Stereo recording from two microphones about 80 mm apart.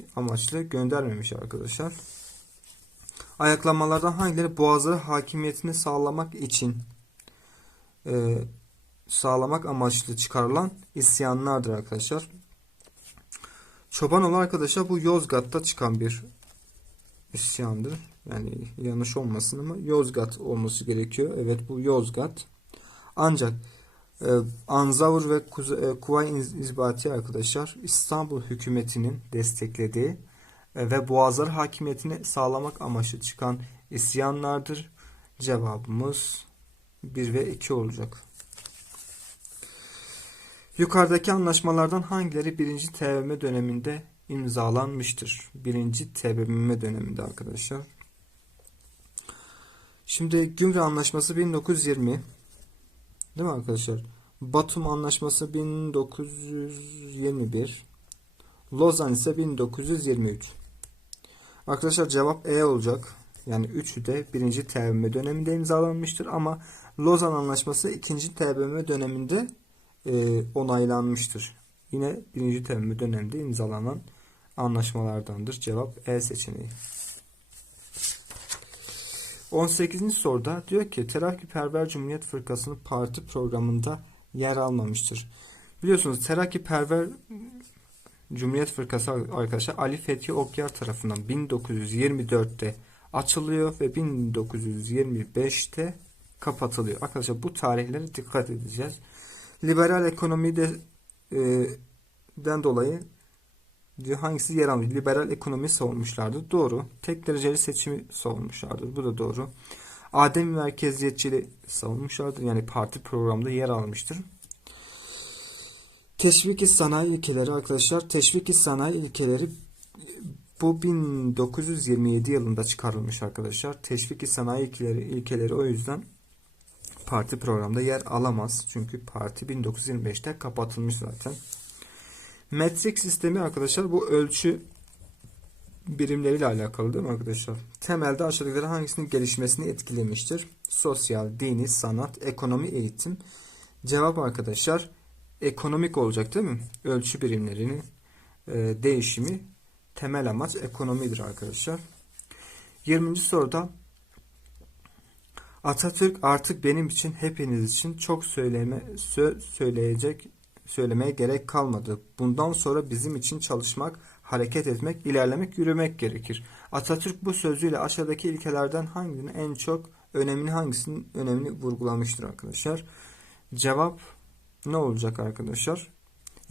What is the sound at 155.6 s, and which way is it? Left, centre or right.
Speech, right.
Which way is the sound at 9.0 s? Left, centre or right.
Right.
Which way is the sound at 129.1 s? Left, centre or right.
Right.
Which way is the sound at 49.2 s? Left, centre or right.
Right.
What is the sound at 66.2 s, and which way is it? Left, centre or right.
Speech, right.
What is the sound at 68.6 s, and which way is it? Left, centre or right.
Speech, right.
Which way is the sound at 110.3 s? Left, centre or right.
Right.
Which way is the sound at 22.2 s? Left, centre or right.
Right.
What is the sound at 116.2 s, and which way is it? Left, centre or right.
A woman's voice, right.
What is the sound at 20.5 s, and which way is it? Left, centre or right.
Speech, right.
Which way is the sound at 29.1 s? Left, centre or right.
Right.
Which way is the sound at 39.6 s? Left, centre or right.
Right.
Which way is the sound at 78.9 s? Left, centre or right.
Right.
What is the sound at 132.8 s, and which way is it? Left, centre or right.
Speech, right.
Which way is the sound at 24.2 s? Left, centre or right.
Right.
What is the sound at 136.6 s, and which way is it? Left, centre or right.
Speech, centre.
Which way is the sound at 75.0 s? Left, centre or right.
Centre.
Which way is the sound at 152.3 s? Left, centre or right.
Right.